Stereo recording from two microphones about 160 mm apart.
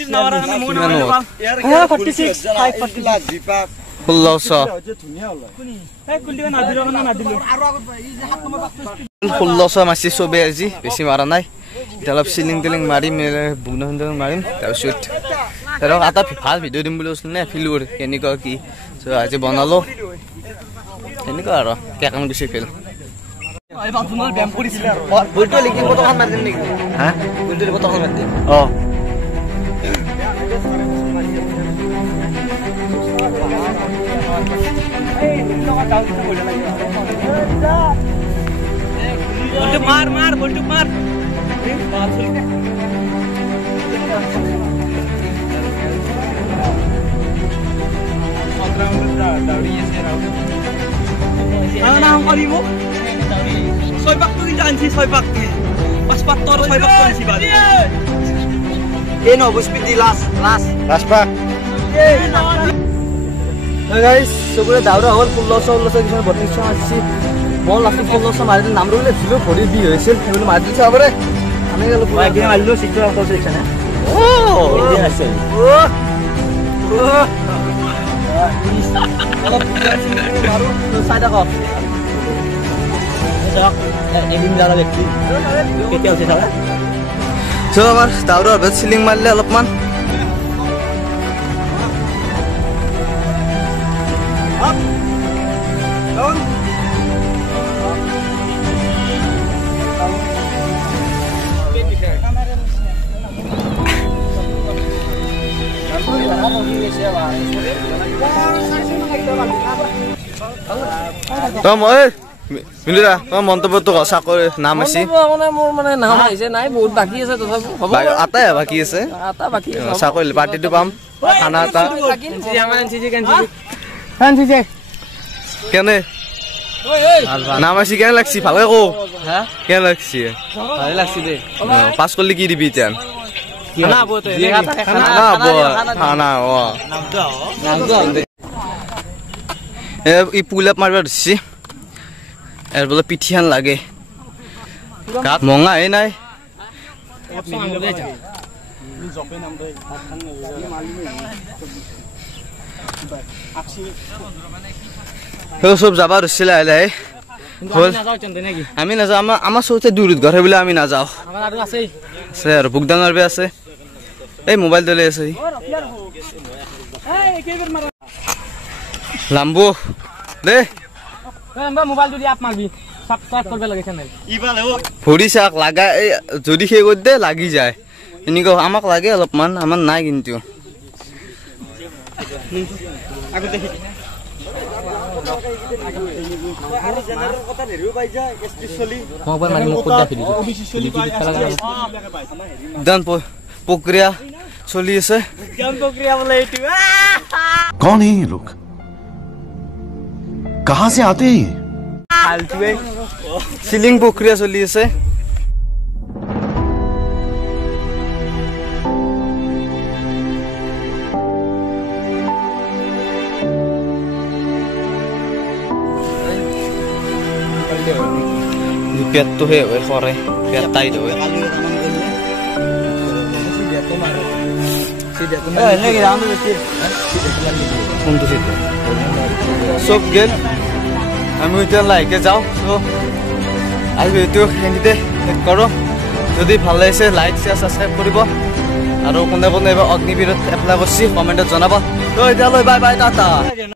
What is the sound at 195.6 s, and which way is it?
Speech, 25° left (ahead or behind).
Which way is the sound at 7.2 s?
70° left (ahead or behind).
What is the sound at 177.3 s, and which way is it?
Speech, centre (ahead or behind).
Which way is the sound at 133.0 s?
45° right (ahead or behind).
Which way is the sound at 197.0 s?
Centre (ahead or behind).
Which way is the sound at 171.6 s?
30° left (ahead or behind).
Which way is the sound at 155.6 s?
30° right (ahead or behind).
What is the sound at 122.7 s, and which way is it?
Speech, 40° left (ahead or behind).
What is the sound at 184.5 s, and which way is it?
Snake, 40° left (ahead or behind).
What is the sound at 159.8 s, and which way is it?
Speech, 35° right (ahead or behind).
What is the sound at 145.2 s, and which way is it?
Speech, centre (ahead or behind).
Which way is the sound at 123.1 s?
55° left (ahead or behind).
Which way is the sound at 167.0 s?
40° left (ahead or behind).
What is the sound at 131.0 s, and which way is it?
A man's voice, 45° right (ahead or behind).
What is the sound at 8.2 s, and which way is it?
Speech, 40° left (ahead or behind).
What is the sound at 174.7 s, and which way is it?
Speech, 10° right (ahead or behind).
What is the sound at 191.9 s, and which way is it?
Speech, 35° left (ahead or behind).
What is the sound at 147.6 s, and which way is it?
Speech, 45° left (ahead or behind).